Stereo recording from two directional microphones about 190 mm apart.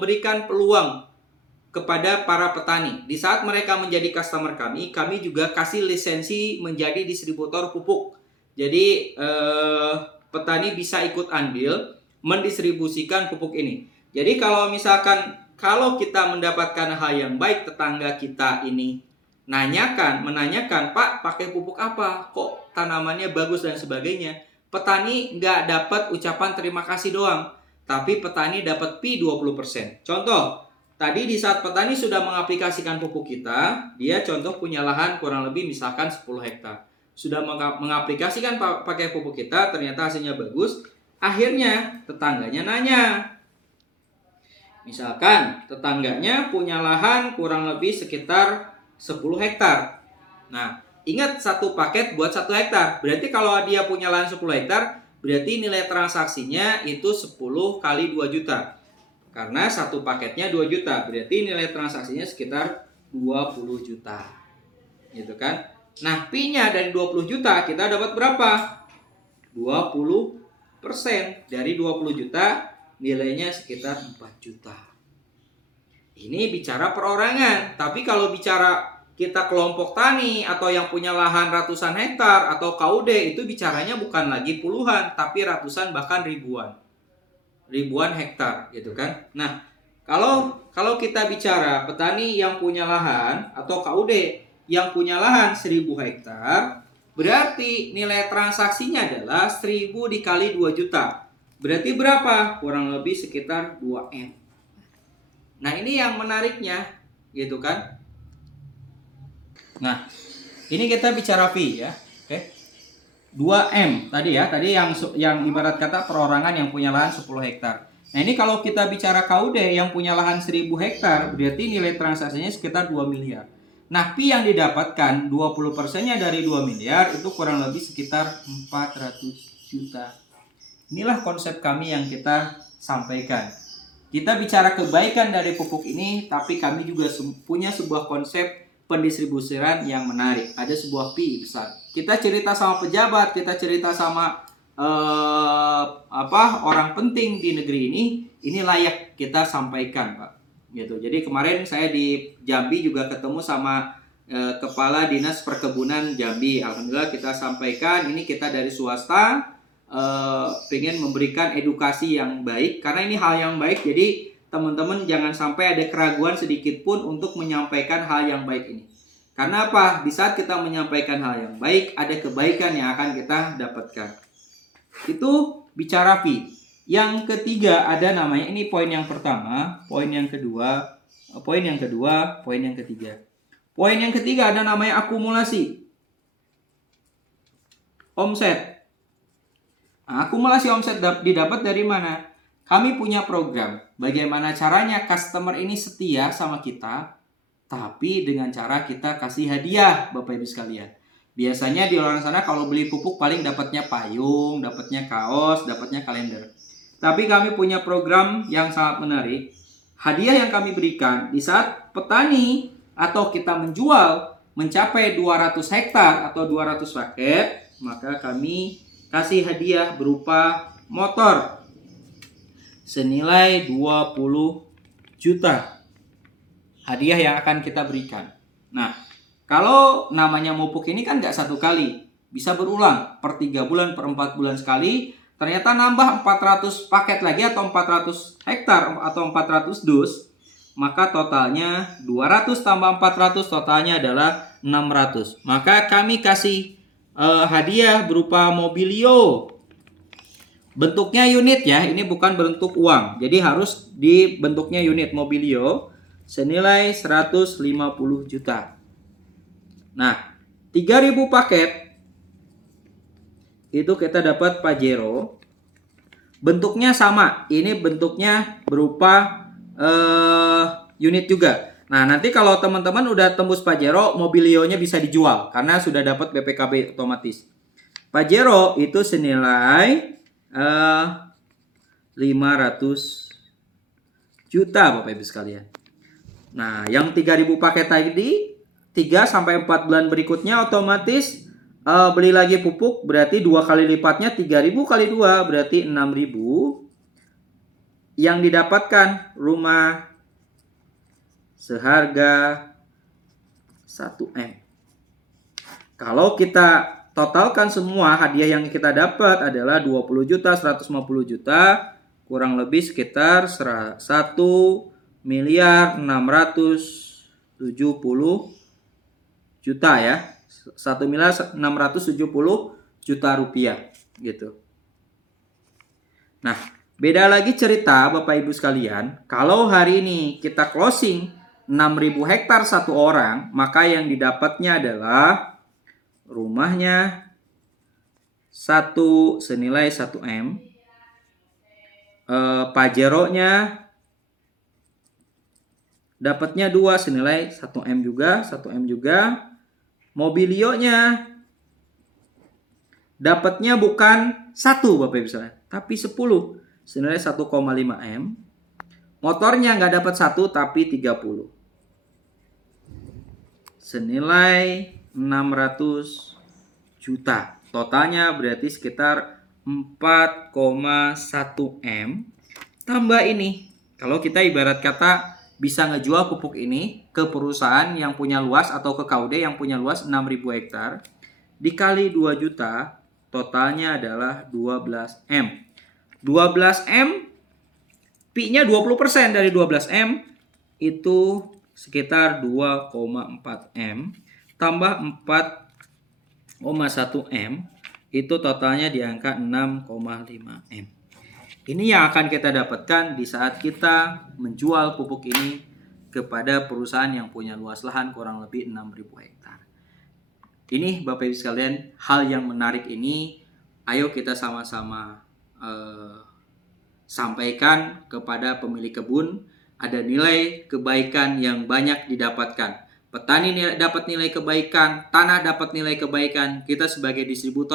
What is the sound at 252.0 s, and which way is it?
Speech, 25° left (ahead or behind).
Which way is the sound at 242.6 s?
25° left (ahead or behind).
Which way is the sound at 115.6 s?
25° left (ahead or behind).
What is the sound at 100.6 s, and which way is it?
Speech, 20° left (ahead or behind).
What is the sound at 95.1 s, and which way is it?
Speech, 15° left (ahead or behind).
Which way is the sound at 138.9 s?
25° left (ahead or behind).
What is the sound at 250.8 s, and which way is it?
Speech, 40° left (ahead or behind).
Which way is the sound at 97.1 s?
20° left (ahead or behind).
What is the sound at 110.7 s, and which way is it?
Speech, 25° left (ahead or behind).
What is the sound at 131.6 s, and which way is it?
Speech, 25° left (ahead or behind).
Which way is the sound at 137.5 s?
15° left (ahead or behind).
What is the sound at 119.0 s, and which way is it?
Speech, 30° left (ahead or behind).